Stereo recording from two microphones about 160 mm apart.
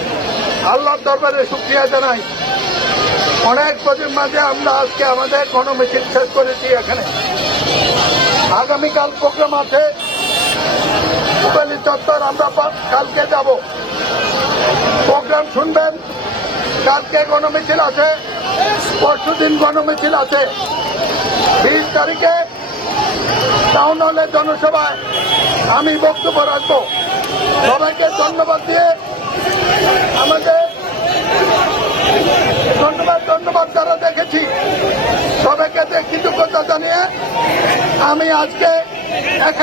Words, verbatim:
আল্লাহর দরবারে শুকরিয়া জানাই। অনেক প্রজন্ম মাঝে আমরা আজকে আমাদের গণমিছিল শেষ করেছি এখানে। আগামীকাল প্রোগ্রাম আছে রূপালী চত্বর, আমরা কালকে যাব, প্রোগ্রাম শুনবেন। কালকে গণমিছিল আছে, পরশু দিন গণমিছিল আছে। বিশ তারিখে টাউন হলের জনসভায় আমি বক্তব্য রাখবো। সবাইকে ধন্যবাদ দিয়ে আমাদের ধন্যবাদ ধন্যবাদ যারা দেখেছি সবাইকে কৃতজ্ঞতা জানিয়ে আমি আজকে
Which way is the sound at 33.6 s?
25° right (ahead or behind).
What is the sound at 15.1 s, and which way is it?
Music, 25° right (ahead or behind).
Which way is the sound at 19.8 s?
25° right (ahead or behind).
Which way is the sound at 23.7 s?
25° right (ahead or behind).